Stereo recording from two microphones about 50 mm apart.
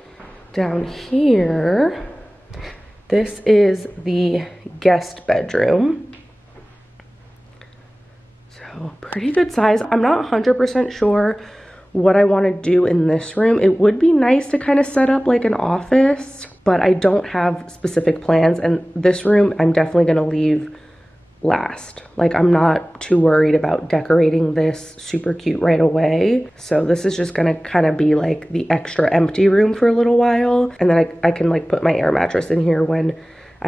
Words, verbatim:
Down here, this is the guest bedroom. So pretty good size. I'm not one hundred percent sure what I want to do in this room. It would be nice to kind of set up like an office, but I don't have specific plans, and this room I'm definitely going to leave last. Like, I'm not too worried about decorating this super cute right away. So this is just gonna kind of be like the extra empty room for a little while, and then I, I can like put my air mattress in here when I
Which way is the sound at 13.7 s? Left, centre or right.
Centre.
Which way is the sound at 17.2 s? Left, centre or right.
Centre.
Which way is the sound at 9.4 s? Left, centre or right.
Centre.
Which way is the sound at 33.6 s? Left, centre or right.
Centre.